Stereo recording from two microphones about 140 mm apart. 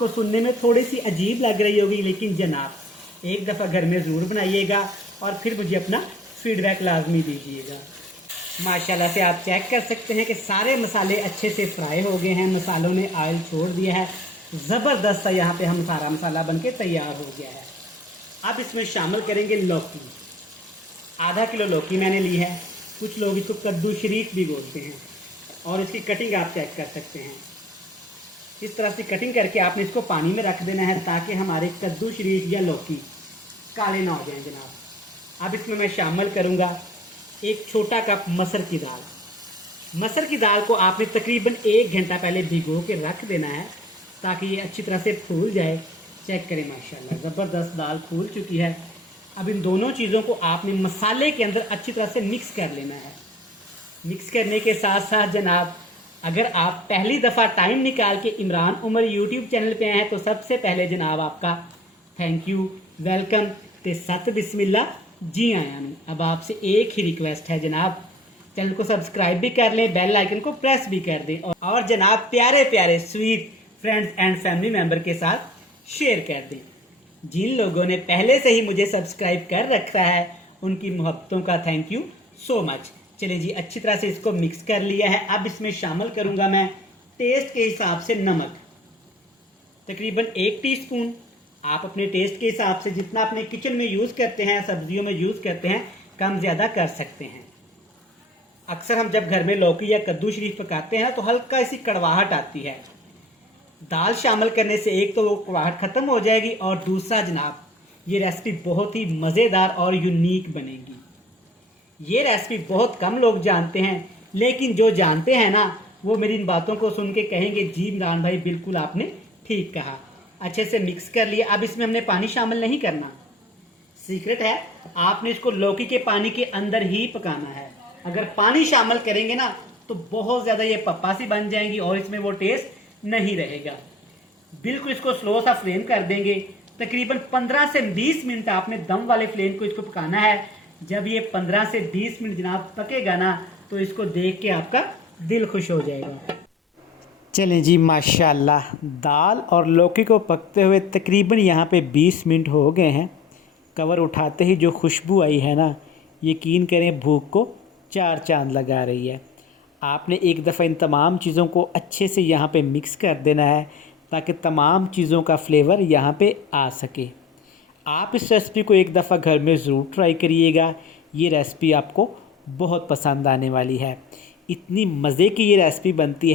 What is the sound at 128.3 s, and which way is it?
A woman's voice, 60° left (ahead or behind).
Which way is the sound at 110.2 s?
55° left (ahead or behind).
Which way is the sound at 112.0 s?
50° left (ahead or behind).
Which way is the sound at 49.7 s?
55° left (ahead or behind).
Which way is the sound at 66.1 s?
55° left (ahead or behind).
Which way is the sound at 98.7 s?
50° left (ahead or behind).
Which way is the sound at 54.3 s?
55° left (ahead or behind).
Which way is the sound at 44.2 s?
55° left (ahead or behind).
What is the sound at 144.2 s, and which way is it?
A woman's voice, 55° left (ahead or behind).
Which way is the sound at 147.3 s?
90° left.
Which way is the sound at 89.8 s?
55° left (ahead or behind).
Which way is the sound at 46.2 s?
65° left (ahead or behind).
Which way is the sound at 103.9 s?
50° left (ahead or behind).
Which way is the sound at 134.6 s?
50° left (ahead or behind).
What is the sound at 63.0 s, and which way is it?
Speech, 50° left (ahead or behind).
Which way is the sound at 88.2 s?
65° left (ahead or behind).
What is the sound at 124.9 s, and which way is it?
Speech, 60° left (ahead or behind).